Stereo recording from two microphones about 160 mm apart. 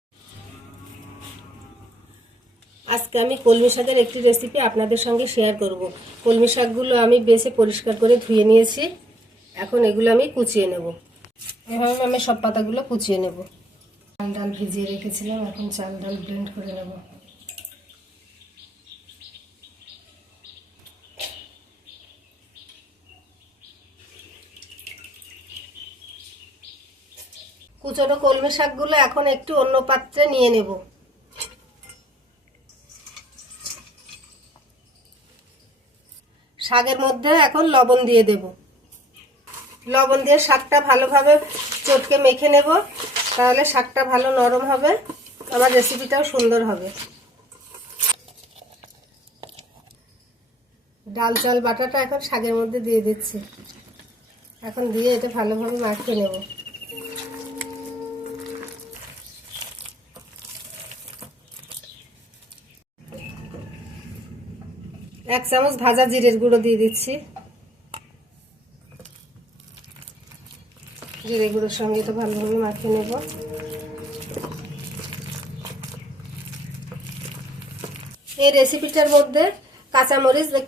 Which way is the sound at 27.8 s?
30° right (ahead or behind).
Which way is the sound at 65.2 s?
35° right (ahead or behind).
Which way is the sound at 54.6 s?
25° right (ahead or behind).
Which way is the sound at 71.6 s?
25° right (ahead or behind).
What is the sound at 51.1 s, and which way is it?
Speech, 25° right (ahead or behind).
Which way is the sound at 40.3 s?
15° right (ahead or behind).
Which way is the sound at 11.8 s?
30° left (ahead or behind).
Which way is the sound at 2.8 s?
40° right (ahead or behind).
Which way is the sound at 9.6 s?
15° right (ahead or behind).